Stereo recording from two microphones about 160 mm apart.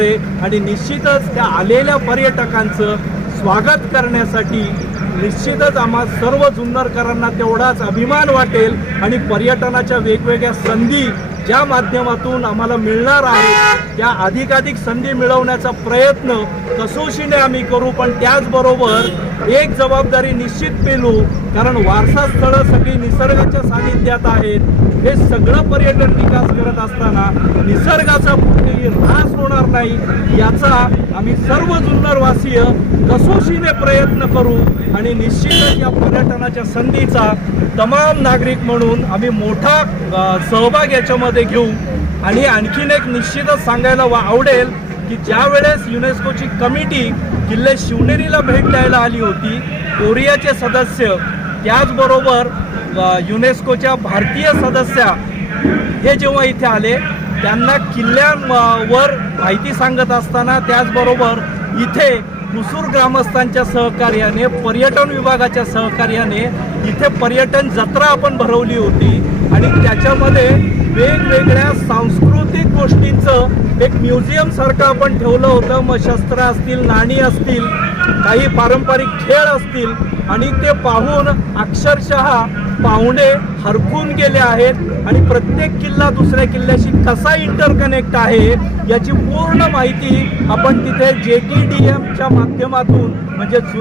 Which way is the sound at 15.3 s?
30° left (ahead or behind).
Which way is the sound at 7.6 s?
30° left (ahead or behind).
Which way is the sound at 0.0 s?
35° left (ahead or behind).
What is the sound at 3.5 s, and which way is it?
Speech, 30° left (ahead or behind).